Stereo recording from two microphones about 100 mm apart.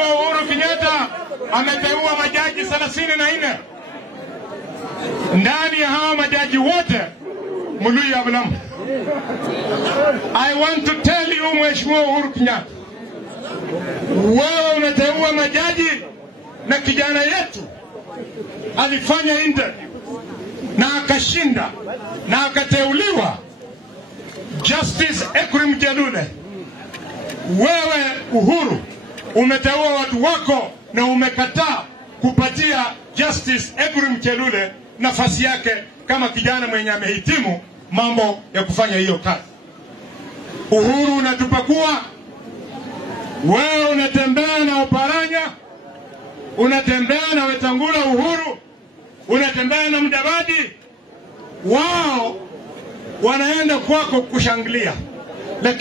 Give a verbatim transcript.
Uhuru Kenyatta ameteua majaji thelathini na nne. Ndani ya hawa majaji wote Muluya Abulamu. I want to tell you Mheshimiwa Uhuru Kenyatta, wewe unateua majaji na kijana yetu alifanya interview na akashinda na akateuliwa Justice Ekrim Jalule. Wewe Uhuru umeteua watu wako na umekataa kupatia Justice Ekrim Jalule nafasi yake kama kijana mwenye amehitimu mambo ya kufanya hiyo kazi. Uhuru unatupakua, wewe unatembea na Oparanya, unatembea na Wetangula. Uhuru unatembea na Mudavadi, wao wanaenda kwako kushangilia.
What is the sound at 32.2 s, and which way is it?
A man's voice, 25° right (ahead or behind).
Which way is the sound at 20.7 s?
25° right (ahead or behind).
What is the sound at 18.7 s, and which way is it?
A man's voice, 20° right (ahead or behind).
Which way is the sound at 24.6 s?
15° right (ahead or behind).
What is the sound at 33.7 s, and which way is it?
A man's voice, 20° right (ahead or behind).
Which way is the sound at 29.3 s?
15° right (ahead or behind).